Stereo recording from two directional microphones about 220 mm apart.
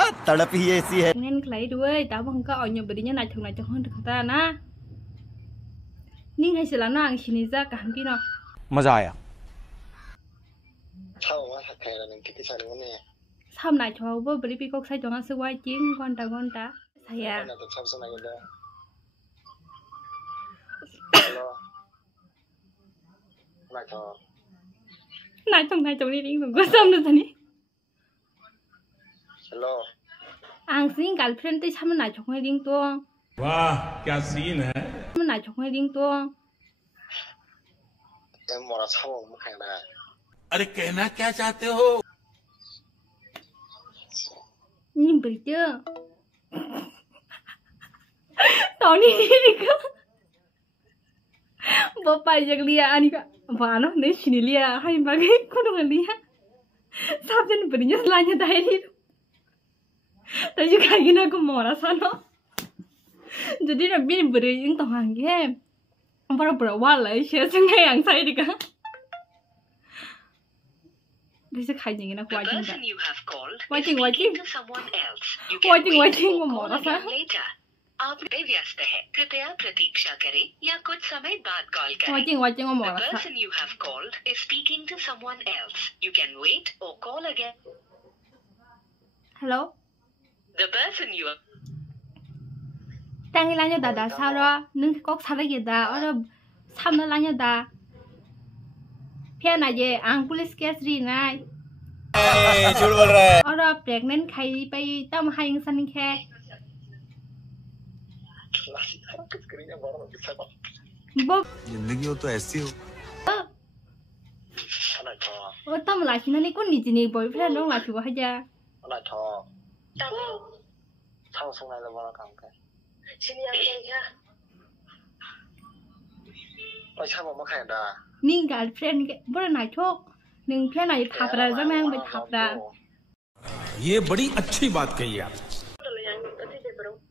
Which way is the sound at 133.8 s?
Centre (ahead or behind).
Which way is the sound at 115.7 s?
5° left (ahead or behind).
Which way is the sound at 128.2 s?
5° left (ahead or behind).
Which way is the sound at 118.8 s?
5° right (ahead or behind).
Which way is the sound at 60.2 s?
5° left (ahead or behind).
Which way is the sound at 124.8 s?
5° right (ahead or behind).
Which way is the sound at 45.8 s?
20° left (ahead or behind).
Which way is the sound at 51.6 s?
5° left (ahead or behind).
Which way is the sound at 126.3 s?
5° right (ahead or behind).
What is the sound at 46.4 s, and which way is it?
Dog, 5° left (ahead or behind).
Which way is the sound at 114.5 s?
5° right (ahead or behind).